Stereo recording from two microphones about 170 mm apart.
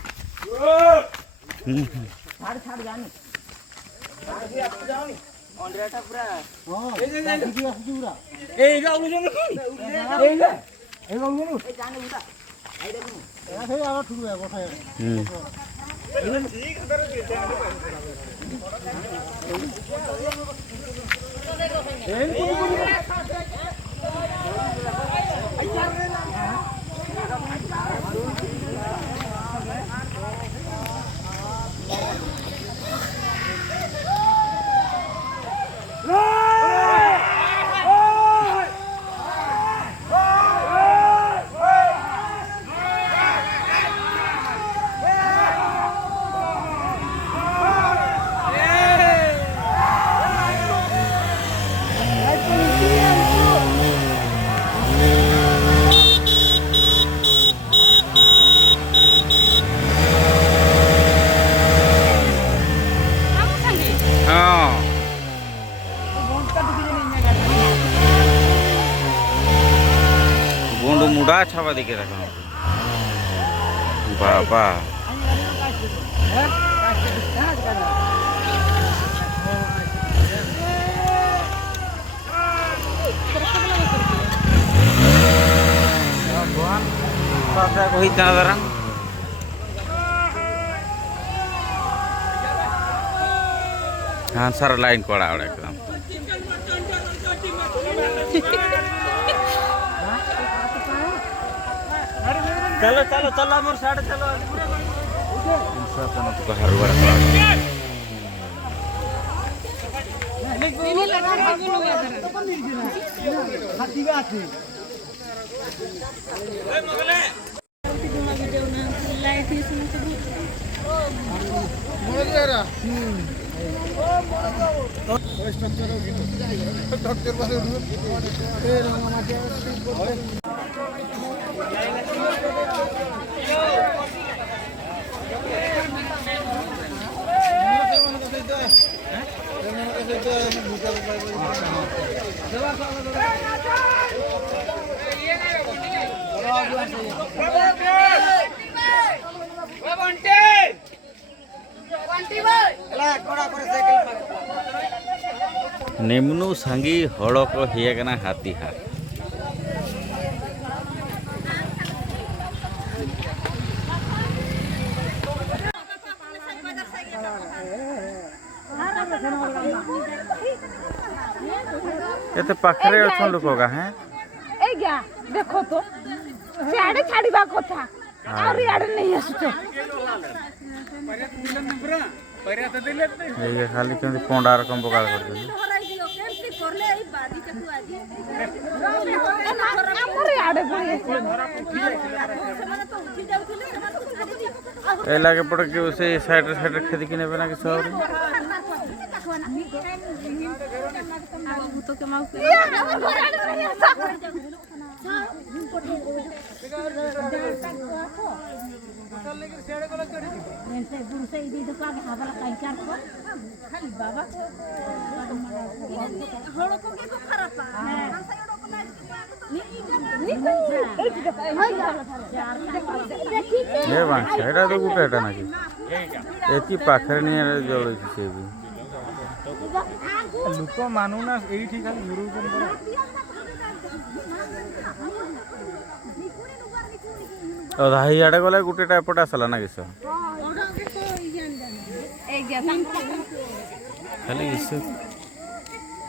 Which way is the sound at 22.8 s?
45° left (ahead or behind).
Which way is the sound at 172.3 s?
15° left (ahead or behind).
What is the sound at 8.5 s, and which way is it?
A man's voice, 40° left (ahead or behind).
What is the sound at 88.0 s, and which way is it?
Speech, 10° right (ahead or behind).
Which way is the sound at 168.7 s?
70° left (ahead or behind).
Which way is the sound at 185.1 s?
90° left.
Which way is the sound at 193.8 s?
90° left.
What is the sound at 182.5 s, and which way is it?
Speech, 90° left.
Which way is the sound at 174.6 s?
5° right (ahead or behind).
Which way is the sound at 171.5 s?
90° left.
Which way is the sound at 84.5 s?
40° left (ahead or behind).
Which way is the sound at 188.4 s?
90° left.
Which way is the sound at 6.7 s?
35° left (ahead or behind).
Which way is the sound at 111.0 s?
65° right (ahead or behind).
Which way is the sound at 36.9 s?
40° left (ahead or behind).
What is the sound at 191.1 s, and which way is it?
Speech, 60° left (ahead or behind).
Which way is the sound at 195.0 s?
15° left (ahead or behind).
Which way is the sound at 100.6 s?
35° left (ahead or behind).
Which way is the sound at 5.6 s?
20° left (ahead or behind).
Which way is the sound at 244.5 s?
5° left (ahead or behind).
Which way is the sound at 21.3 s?
45° left (ahead or behind).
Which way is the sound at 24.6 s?
30° left (ahead or behind).